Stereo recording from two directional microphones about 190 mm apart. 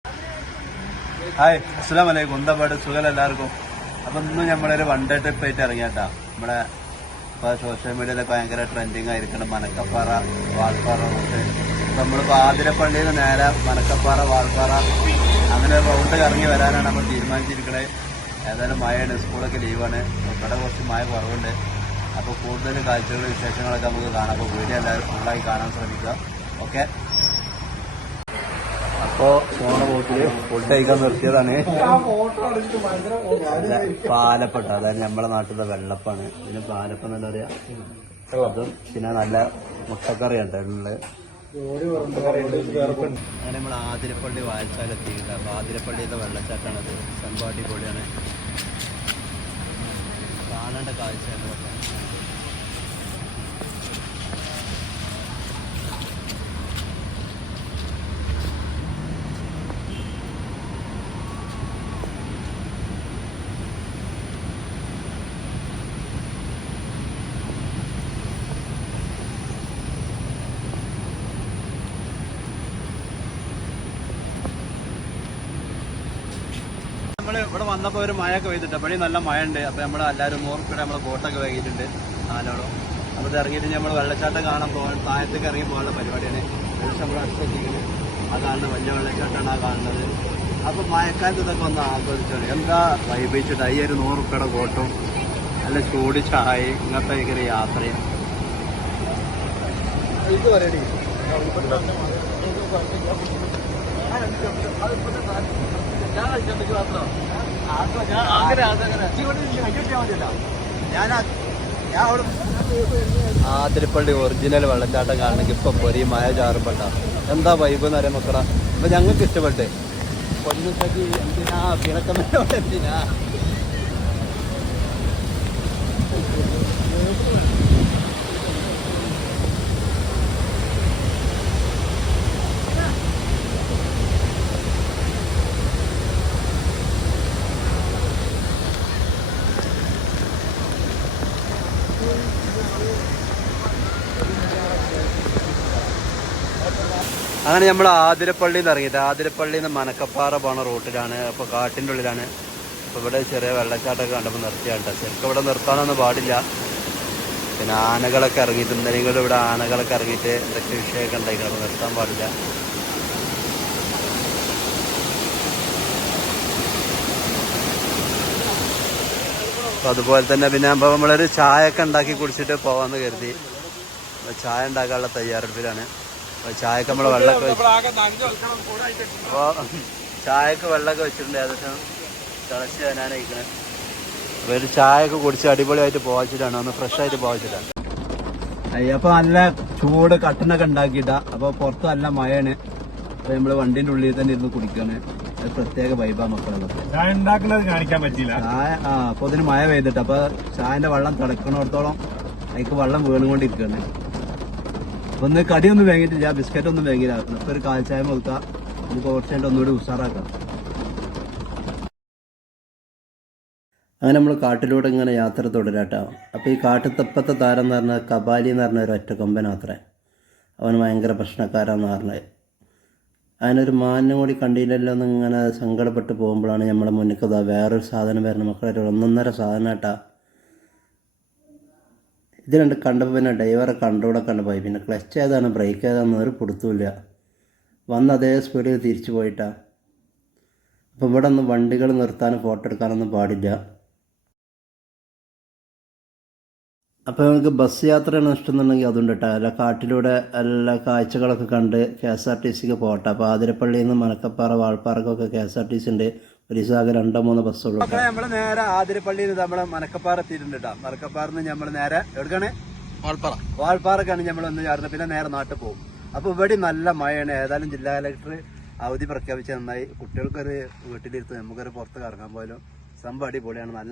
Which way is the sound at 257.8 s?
5° left (ahead or behind).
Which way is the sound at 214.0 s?
25° right (ahead or behind).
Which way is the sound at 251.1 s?
20° right (ahead or behind).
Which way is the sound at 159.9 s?
10° left (ahead or behind).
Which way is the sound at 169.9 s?
15° left (ahead or behind).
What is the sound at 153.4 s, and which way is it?
Speech, 5° left (ahead or behind).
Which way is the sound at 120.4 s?
5° left (ahead or behind).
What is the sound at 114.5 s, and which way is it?
Speech, centre (ahead or behind).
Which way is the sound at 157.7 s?
15° left (ahead or behind).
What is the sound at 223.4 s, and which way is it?
A man's voice, 25° right (ahead or behind).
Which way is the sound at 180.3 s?
5° left (ahead or behind).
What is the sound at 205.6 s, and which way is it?
Speech, centre (ahead or behind).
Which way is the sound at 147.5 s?
5° left (ahead or behind).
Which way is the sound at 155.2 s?
10° left (ahead or behind).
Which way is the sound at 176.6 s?
10° left (ahead or behind).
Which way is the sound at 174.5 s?
10° left (ahead or behind).